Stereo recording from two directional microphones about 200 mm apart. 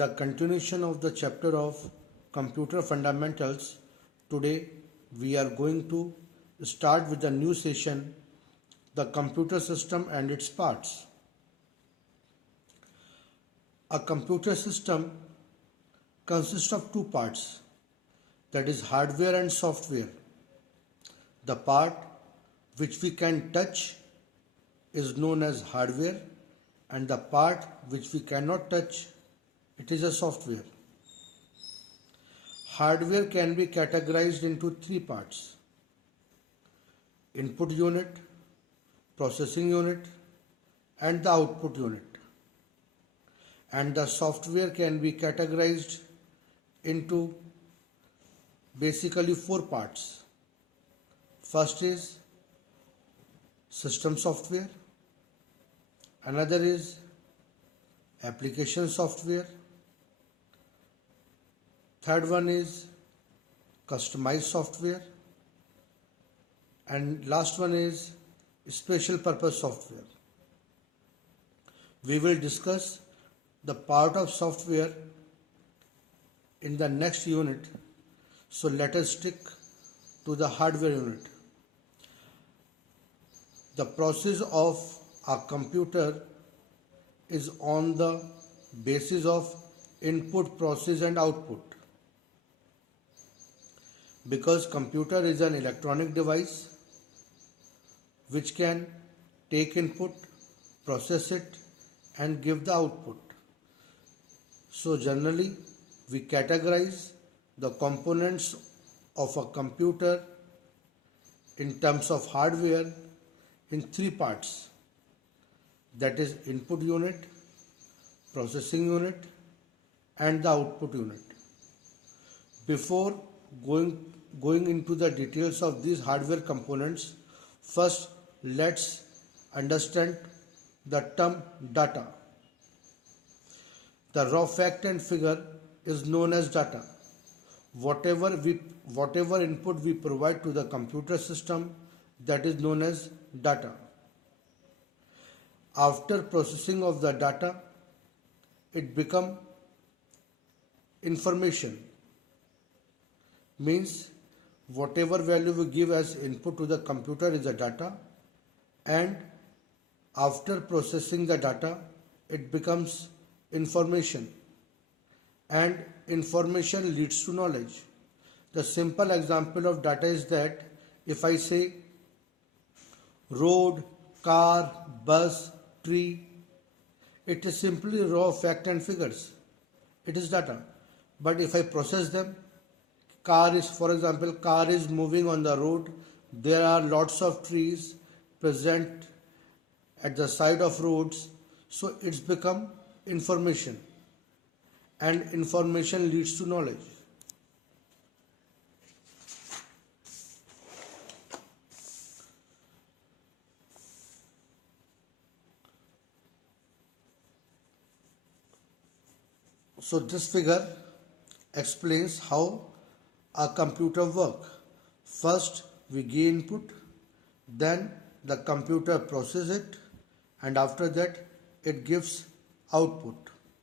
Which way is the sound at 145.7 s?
30° right (ahead or behind).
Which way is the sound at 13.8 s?
30° right (ahead or behind).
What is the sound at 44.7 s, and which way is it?
Speech, 30° right (ahead or behind).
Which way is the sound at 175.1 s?
25° right (ahead or behind).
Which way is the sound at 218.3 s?
25° right (ahead or behind).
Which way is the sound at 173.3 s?
25° right (ahead or behind).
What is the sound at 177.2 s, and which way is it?
A man's voice, 30° right (ahead or behind).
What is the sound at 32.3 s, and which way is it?
A man's voice, 30° right (ahead or behind).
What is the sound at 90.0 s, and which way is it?
A man's voice, 30° right (ahead or behind).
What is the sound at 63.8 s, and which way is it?
Speech, 30° right (ahead or behind).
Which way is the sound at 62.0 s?
30° right (ahead or behind).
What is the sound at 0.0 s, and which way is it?
A man's voice, 30° right (ahead or behind).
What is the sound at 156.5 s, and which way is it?
A man's voice, 25° right (ahead or behind).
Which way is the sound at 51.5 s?
30° right (ahead or behind).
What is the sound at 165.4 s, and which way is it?
A man's voice, 30° right (ahead or behind).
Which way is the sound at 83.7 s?
30° right (ahead or behind).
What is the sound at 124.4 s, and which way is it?
A man's voice, 25° right (ahead or behind).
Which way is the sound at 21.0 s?
30° right (ahead or behind).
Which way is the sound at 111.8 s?
30° right (ahead or behind).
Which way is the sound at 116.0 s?
30° right (ahead or behind).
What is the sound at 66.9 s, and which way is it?
A man's voice, 30° right (ahead or behind).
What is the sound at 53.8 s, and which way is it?
Speech, 30° right (ahead or behind).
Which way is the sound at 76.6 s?
30° right (ahead or behind).